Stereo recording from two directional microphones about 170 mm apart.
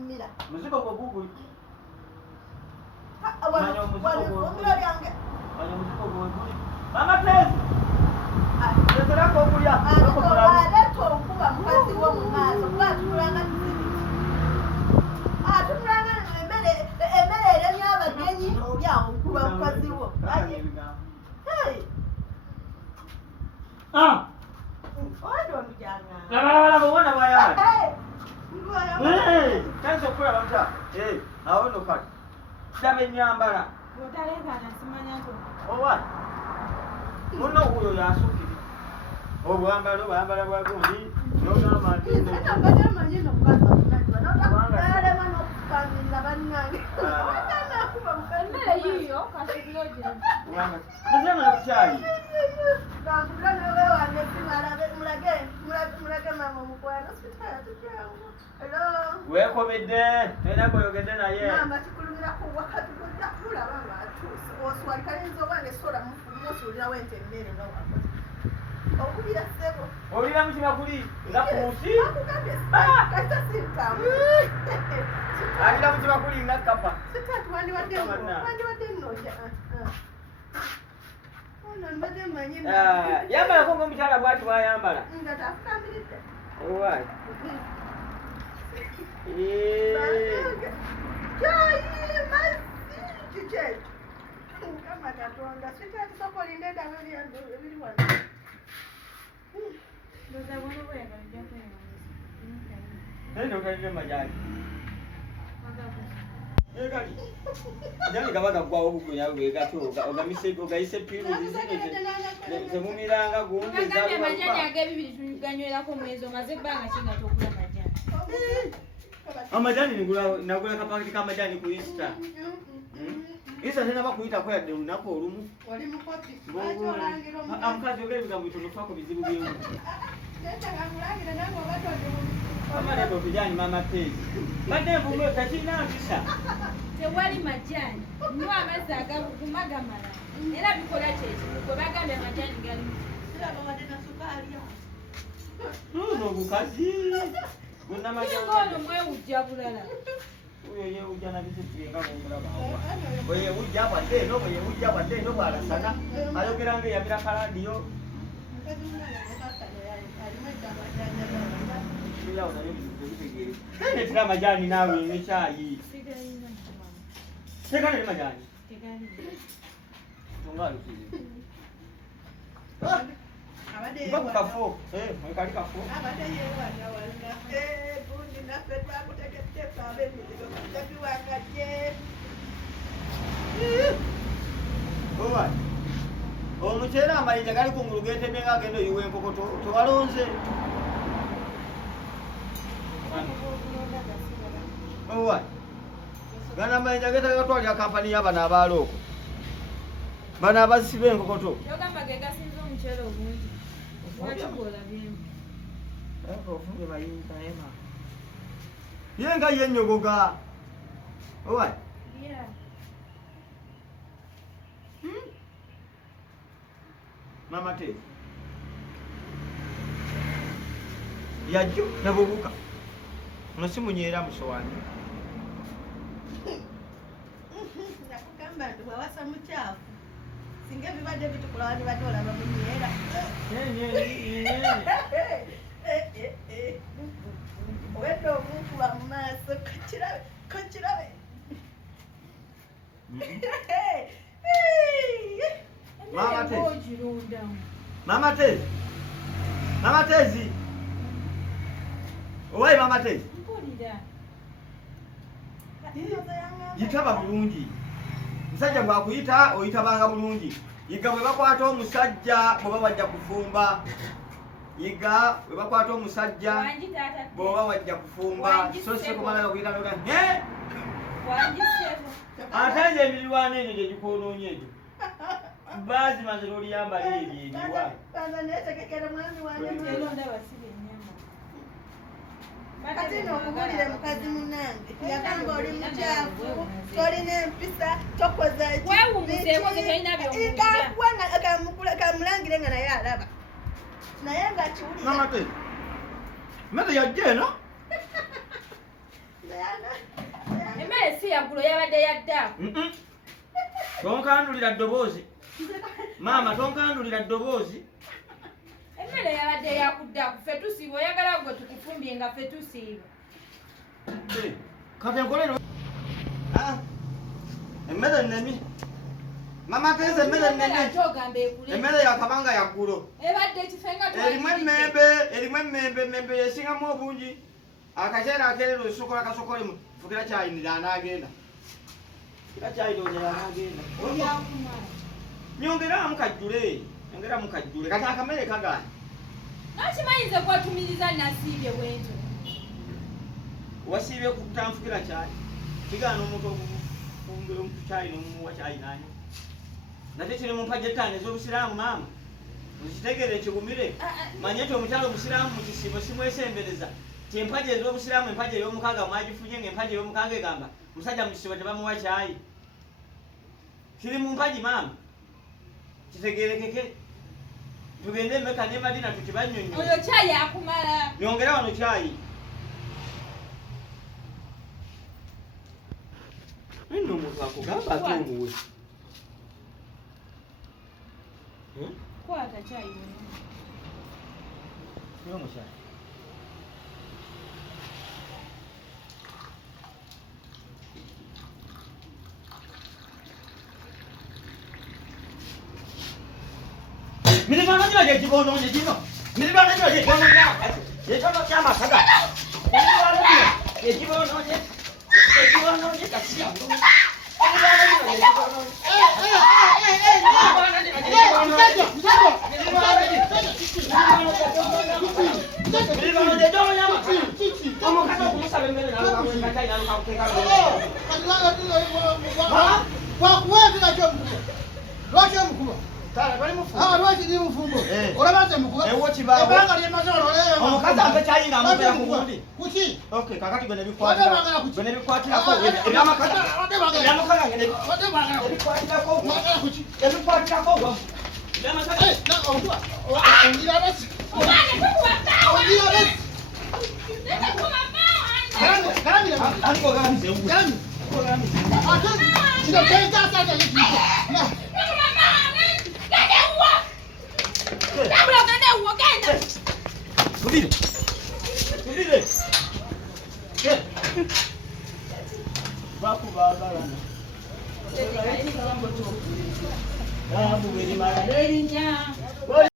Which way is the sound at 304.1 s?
5° right (ahead or behind).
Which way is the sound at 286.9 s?
Centre (ahead or behind).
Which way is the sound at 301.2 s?
15° left (ahead or behind).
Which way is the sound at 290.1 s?
5° left (ahead or behind).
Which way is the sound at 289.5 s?
50° left (ahead or behind).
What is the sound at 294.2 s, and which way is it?
A woman's voice, 10° right (ahead or behind).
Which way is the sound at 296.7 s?
10° right (ahead or behind).